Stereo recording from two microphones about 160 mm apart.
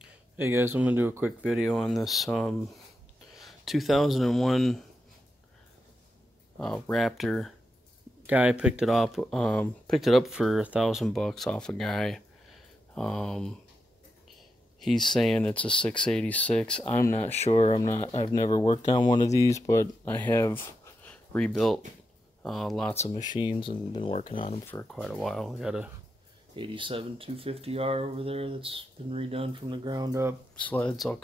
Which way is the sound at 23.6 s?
30° left (ahead or behind).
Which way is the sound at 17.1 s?
40° left (ahead or behind).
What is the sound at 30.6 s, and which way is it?
Speech, 10° left (ahead or behind).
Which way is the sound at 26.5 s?
30° right (ahead or behind).